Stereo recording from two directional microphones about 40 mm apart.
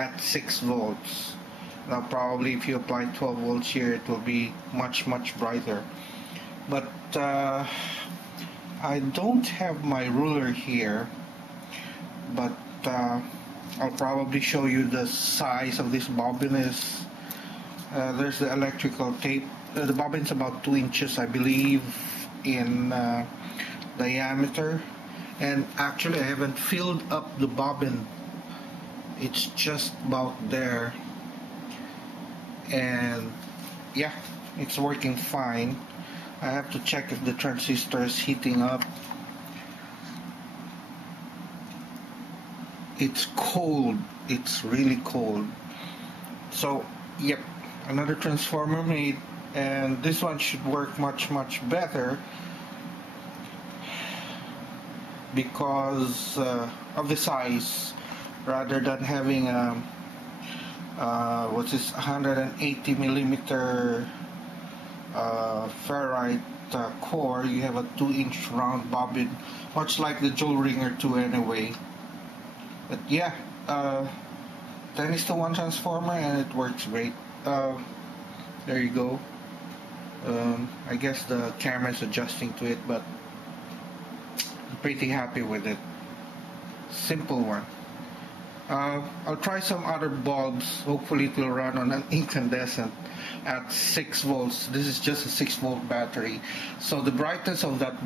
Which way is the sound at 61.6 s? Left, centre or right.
Centre.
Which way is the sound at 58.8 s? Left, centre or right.
Centre.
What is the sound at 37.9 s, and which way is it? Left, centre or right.
Speech, centre.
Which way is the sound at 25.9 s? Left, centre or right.
Centre.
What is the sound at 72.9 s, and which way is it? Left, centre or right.
Speech, centre.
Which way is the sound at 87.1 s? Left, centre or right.
Centre.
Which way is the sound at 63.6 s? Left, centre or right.
Left.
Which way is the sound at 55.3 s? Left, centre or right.
Centre.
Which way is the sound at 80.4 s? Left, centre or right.
Centre.